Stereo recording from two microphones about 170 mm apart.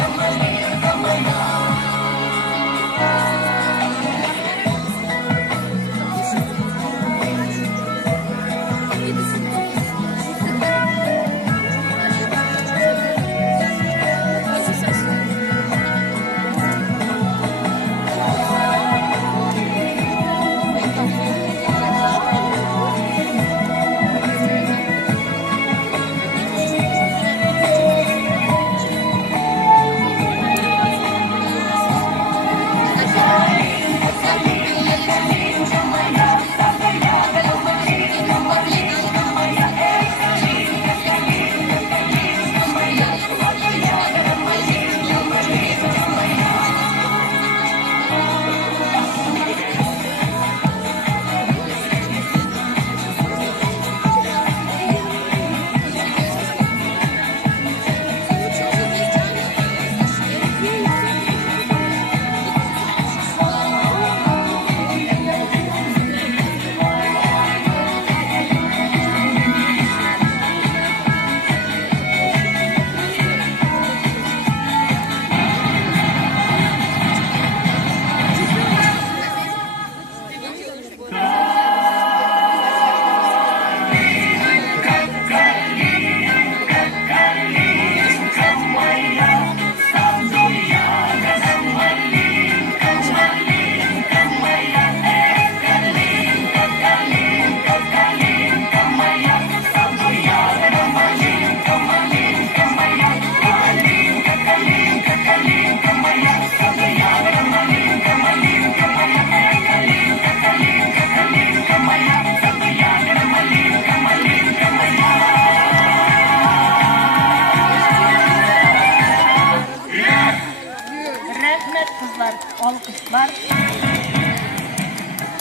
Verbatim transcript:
Alkışlar.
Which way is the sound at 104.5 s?
45° left (ahead or behind).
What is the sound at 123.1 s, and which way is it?
Music, 45° left (ahead or behind).